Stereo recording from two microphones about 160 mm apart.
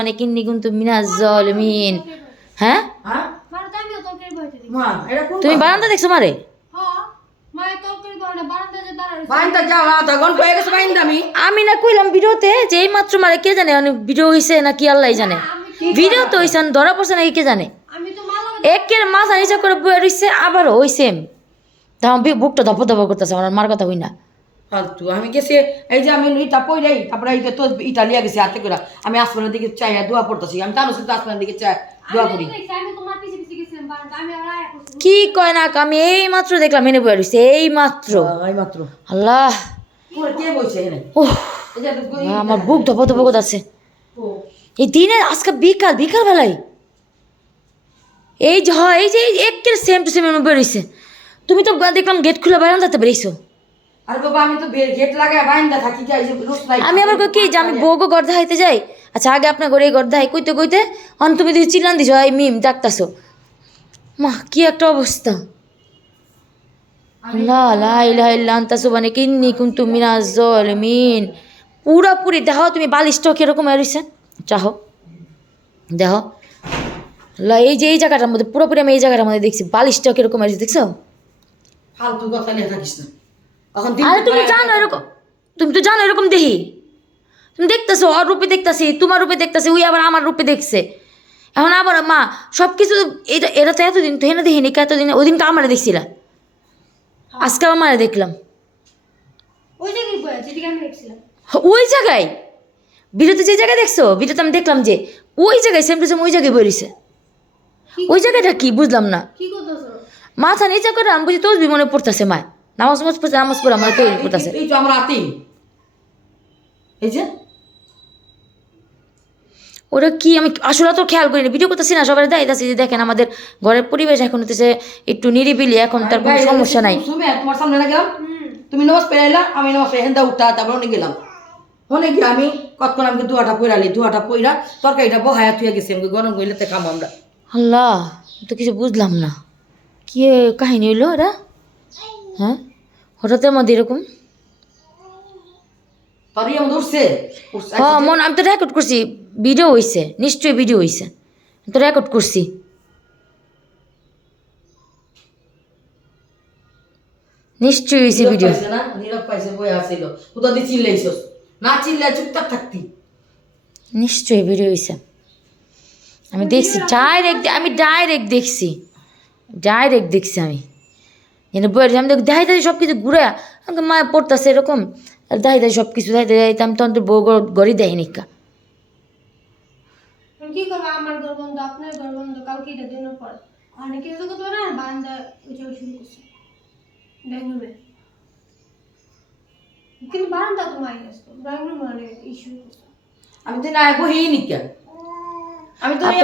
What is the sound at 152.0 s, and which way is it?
Speech, 15° left (ahead or behind).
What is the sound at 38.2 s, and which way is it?
Speech, 75° right (ahead or behind).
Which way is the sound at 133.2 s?
20° left (ahead or behind).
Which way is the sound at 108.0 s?
20° left (ahead or behind).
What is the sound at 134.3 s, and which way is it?
Speech, 50° left (ahead or behind).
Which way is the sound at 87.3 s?
5° left (ahead or behind).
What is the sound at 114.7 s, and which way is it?
A woman's voice, 35° left (ahead or behind).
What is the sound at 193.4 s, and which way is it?
A woman's voice, 5° left (ahead or behind).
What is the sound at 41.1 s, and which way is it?
Speech, 10° left (ahead or behind).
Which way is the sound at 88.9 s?
25° left (ahead or behind).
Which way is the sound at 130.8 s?
25° left (ahead or behind).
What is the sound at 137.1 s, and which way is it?
A woman's voice, centre (ahead or behind).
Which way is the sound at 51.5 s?
35° left (ahead or behind).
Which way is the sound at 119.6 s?
5° left (ahead or behind).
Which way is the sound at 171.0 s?
Centre (ahead or behind).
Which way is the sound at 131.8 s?
10° right (ahead or behind).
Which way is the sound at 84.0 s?
25° left (ahead or behind).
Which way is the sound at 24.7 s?
90° left.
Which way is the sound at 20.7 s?
5° left (ahead or behind).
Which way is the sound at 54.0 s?
15° left (ahead or behind).